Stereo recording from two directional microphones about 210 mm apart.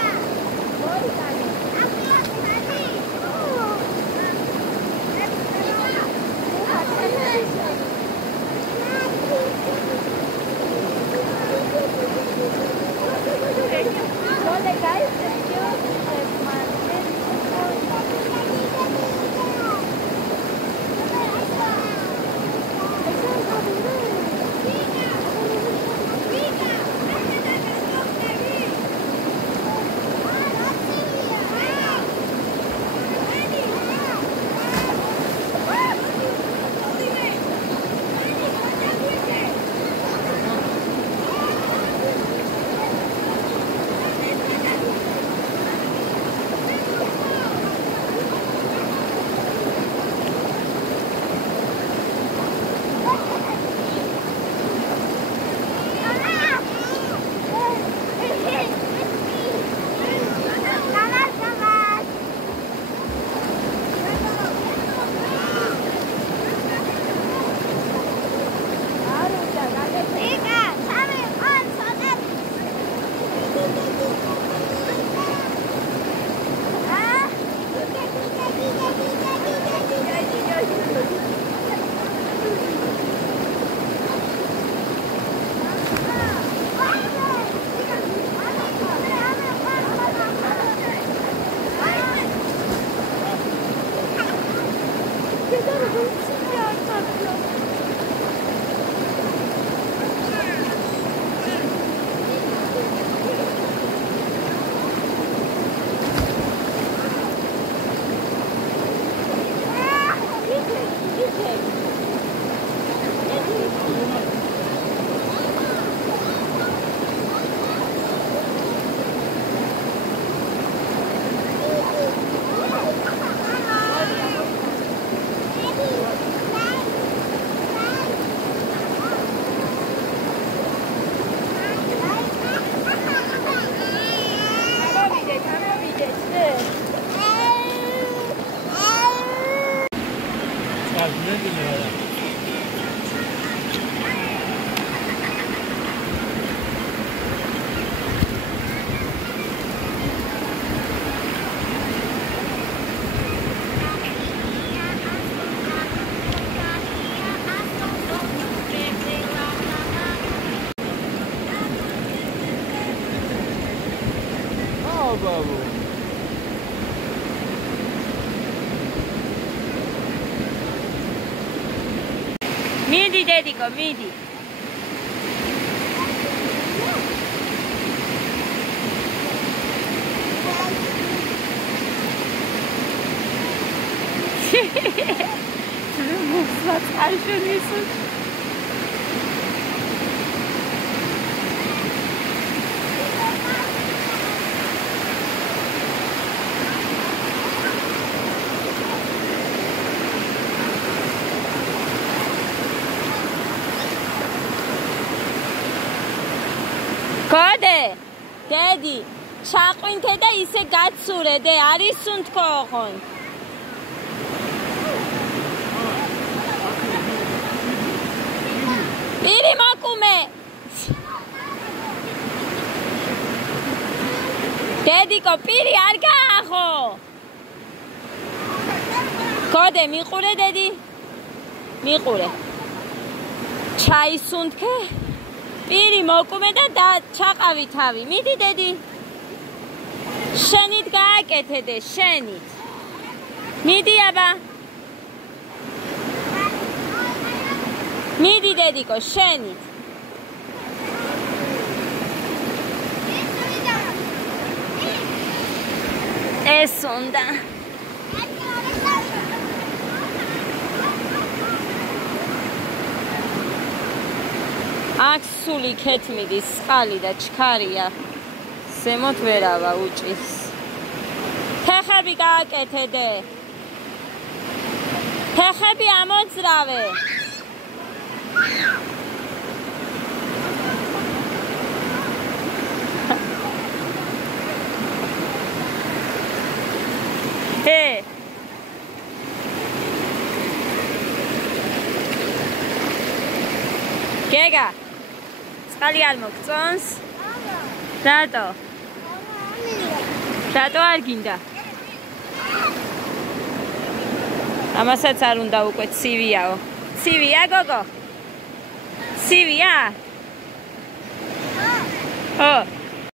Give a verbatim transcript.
Babu. Midi dedico, midi. Was Eichhörnchen. Kode, Daddy, chaqvin teda ise gatsurede, aris sundko oqon. Biri makume. Daddy ko biri ar gaaqo. Kode miqure Daddy? Miqure. Chai sundke? Biri mokume da chaqavi tavi. Midi Daddy? Shenit gaaketede, shenit. Midi aba? Midi Daddy-ko, shenit. ეს უნდა. აქ სული ქეთმიდის, წყალი და ჩქარია. ზემოთ ვერავა უჭის. ფეხები გააკეთედე. ფეხები ამოძრავე. Hey. Gega. Წყალი არ მოგწონს? რატო? რატო არ გინდა? ამასაც არ უნდა უკვე ცივიაო. ცივია გოგო? ცივია? ო.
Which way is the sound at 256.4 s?
10° left (ahead or behind).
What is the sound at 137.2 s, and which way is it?
Vehicle, 25° left (ahead or behind).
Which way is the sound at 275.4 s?
20° left (ahead or behind).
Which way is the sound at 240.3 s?
25° left (ahead or behind).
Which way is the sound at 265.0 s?
25° left (ahead or behind).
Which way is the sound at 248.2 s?
20° left (ahead or behind).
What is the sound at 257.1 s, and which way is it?
Speech, 25° left (ahead or behind).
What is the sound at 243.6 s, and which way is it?
Speech, 20° left (ahead or behind).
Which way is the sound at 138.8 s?
25° left (ahead or behind).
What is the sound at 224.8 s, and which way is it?
Speech, 20° left (ahead or behind).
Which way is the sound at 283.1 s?
20° left (ahead or behind).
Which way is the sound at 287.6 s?
10° left (ahead or behind).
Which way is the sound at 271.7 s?
20° left (ahead or behind).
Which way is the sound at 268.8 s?
15° left (ahead or behind).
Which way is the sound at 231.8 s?
25° left (ahead or behind).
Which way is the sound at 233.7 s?
25° left (ahead or behind).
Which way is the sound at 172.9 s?
5° left (ahead or behind).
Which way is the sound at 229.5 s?
25° left (ahead or behind).